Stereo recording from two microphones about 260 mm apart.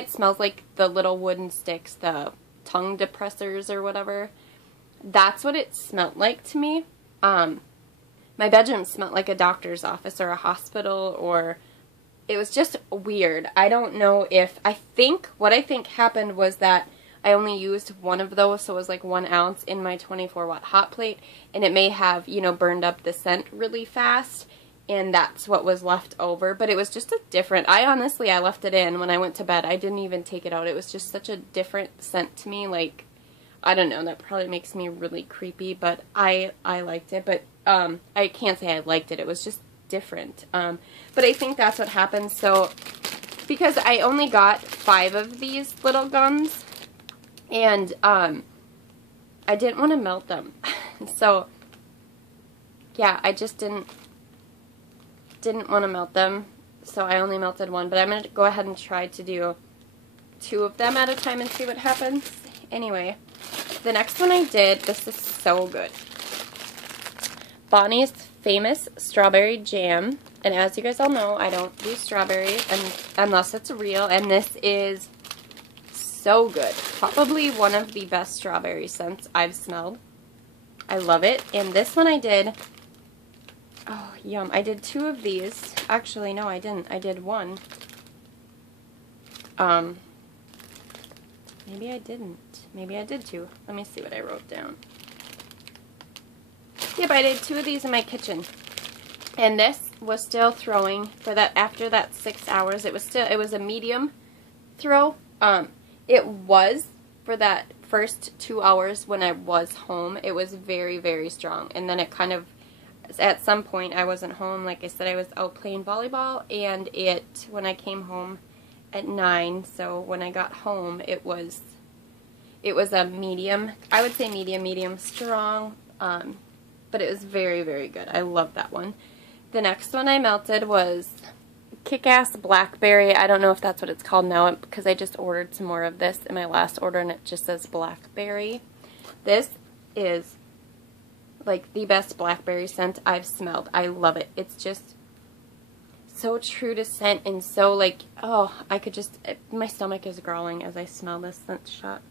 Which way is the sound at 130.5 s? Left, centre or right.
Centre.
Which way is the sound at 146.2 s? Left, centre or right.
Centre.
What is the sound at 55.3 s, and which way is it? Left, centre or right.
A woman's voice, centre.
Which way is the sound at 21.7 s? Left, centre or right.
Centre.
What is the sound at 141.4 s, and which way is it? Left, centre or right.
A woman's voice, centre.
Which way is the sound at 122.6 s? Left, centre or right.
Right.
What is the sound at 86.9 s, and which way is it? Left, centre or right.
Speech, right.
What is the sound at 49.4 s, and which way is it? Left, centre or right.
A woman's voice, centre.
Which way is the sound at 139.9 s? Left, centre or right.
Centre.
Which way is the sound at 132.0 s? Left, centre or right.
Centre.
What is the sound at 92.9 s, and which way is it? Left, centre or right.
Speech, centre.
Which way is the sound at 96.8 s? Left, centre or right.
Right.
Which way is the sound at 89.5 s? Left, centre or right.
Centre.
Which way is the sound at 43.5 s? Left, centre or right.
Centre.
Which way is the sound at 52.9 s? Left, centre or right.
Centre.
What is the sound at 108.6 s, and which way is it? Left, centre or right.
A woman's voice, centre.